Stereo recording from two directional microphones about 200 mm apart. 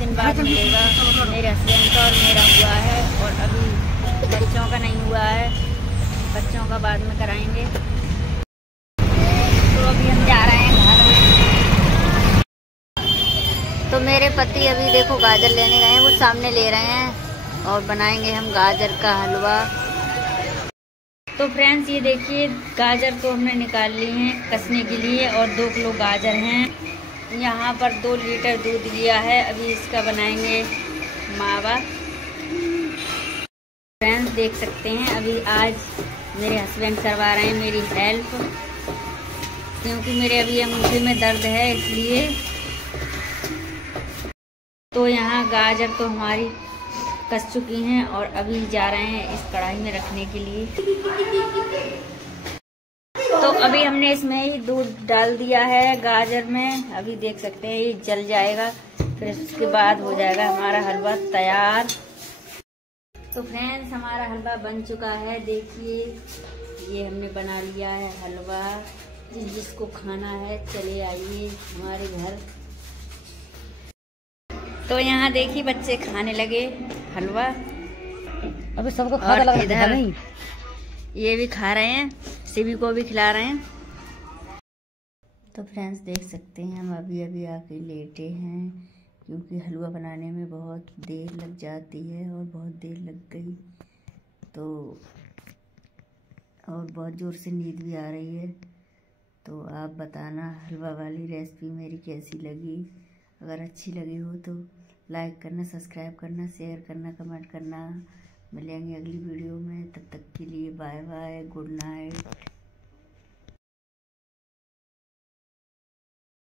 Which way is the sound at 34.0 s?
10° left (ahead or behind).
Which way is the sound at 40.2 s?
5° left (ahead or behind).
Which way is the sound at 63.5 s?
15° right (ahead or behind).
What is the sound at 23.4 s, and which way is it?
A woman's voice, 5° left (ahead or behind).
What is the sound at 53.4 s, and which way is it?
A woman's voice, 5° left (ahead or behind).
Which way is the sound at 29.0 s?
5° left (ahead or behind).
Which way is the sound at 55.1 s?
10° left (ahead or behind).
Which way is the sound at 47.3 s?
Centre (ahead or behind).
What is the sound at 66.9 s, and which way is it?
Speech, 25° right (ahead or behind).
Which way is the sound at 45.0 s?
5° left (ahead or behind).